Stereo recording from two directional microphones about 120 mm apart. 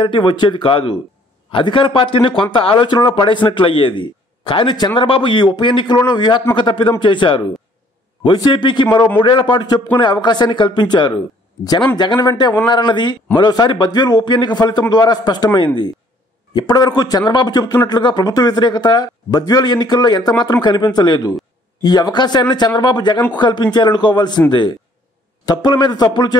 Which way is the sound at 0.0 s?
40° left (ahead or behind).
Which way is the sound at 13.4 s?
35° left (ahead or behind).